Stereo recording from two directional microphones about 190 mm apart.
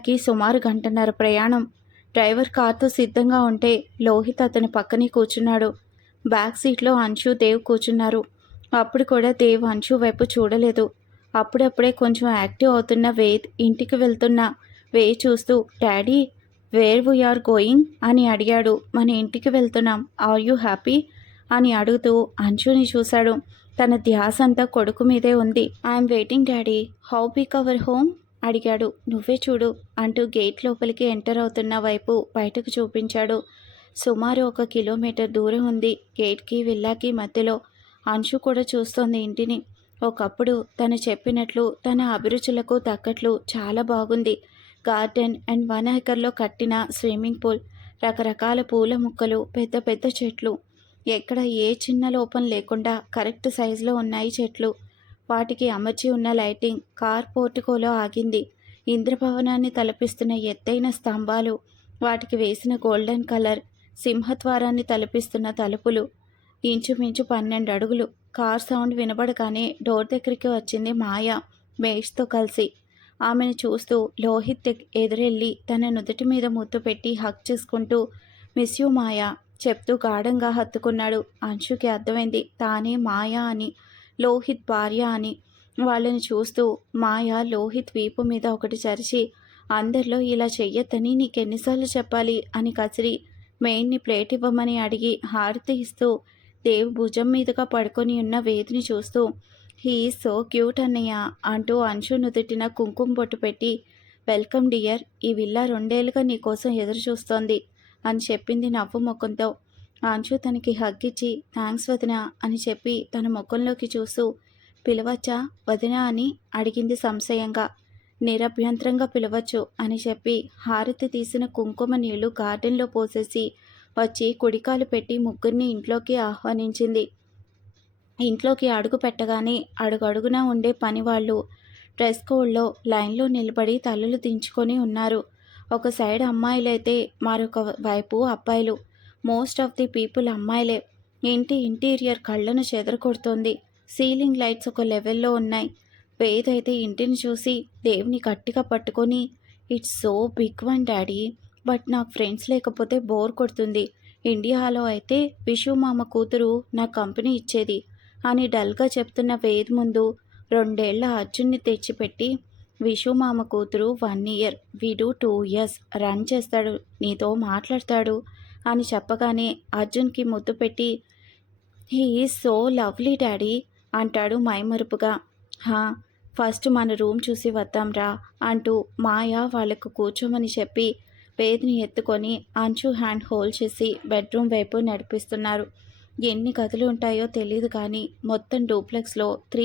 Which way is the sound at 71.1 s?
20° left (ahead or behind).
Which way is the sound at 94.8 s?
25° left (ahead or behind).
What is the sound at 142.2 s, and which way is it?
A woman's voice, 25° left (ahead or behind).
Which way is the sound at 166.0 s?
25° left (ahead or behind).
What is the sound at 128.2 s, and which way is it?
Speech, 25° left (ahead or behind).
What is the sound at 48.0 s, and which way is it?
A woman's voice, 25° left (ahead or behind).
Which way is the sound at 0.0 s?
20° left (ahead or behind).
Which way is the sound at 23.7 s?
25° left (ahead or behind).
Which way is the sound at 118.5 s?
25° left (ahead or behind).